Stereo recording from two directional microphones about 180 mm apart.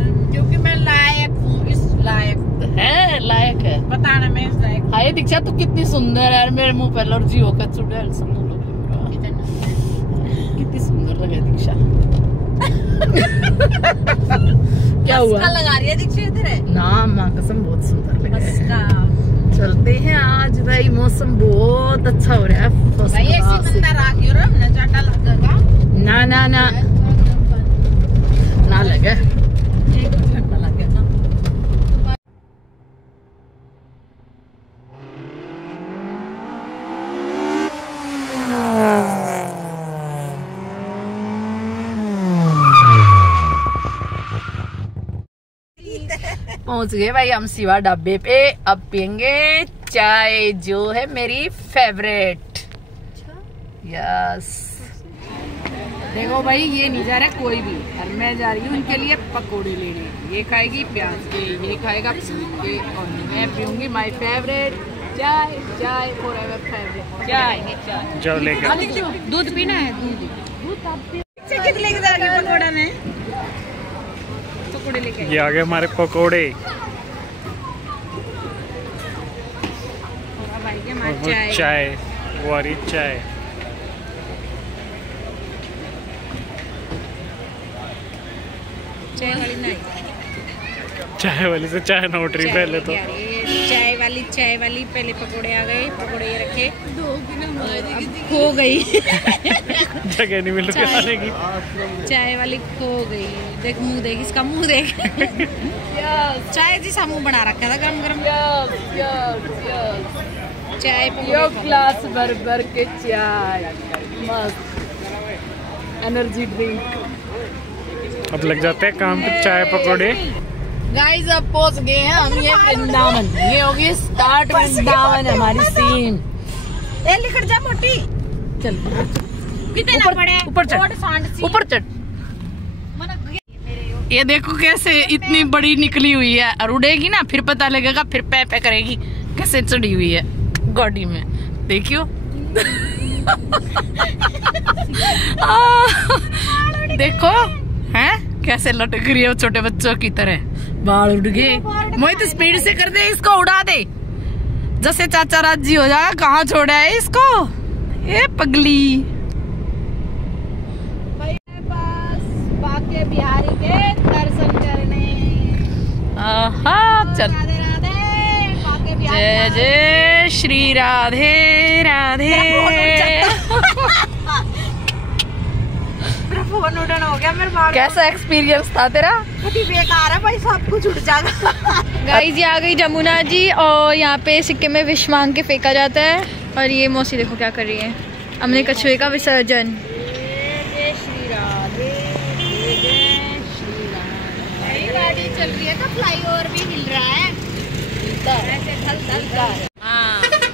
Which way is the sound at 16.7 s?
15° left (ahead or behind).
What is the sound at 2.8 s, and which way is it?
Vehicle, 40° left (ahead or behind).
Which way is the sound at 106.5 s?
45° left (ahead or behind).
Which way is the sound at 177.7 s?
5° right (ahead or behind).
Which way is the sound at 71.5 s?
60° left (ahead or behind).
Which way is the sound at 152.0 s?
65° right (ahead or behind).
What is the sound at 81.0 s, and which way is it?
Speech, 65° left (ahead or behind).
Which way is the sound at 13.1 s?
15° left (ahead or behind).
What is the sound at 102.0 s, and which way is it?
Speech, 45° left (ahead or behind).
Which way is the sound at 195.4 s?
45° left (ahead or behind).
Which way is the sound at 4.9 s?
40° left (ahead or behind).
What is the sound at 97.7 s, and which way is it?
Speech, 50° left (ahead or behind).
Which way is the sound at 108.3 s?
25° left (ahead or behind).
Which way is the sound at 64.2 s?
20° right (ahead or behind).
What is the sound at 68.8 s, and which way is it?
Speech, 70° left (ahead or behind).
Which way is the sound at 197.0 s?
45° left (ahead or behind).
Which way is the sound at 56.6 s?
65° left (ahead or behind).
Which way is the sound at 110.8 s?
50° left (ahead or behind).